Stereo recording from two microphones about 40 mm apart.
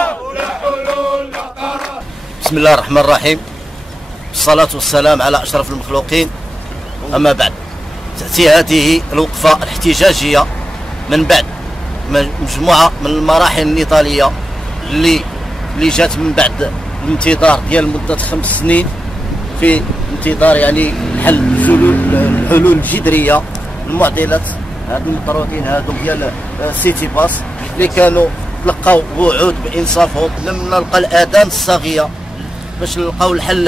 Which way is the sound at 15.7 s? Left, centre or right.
Centre.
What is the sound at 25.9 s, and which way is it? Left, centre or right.
Speech, left.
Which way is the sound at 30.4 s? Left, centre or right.
Centre.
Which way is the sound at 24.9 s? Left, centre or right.
Left.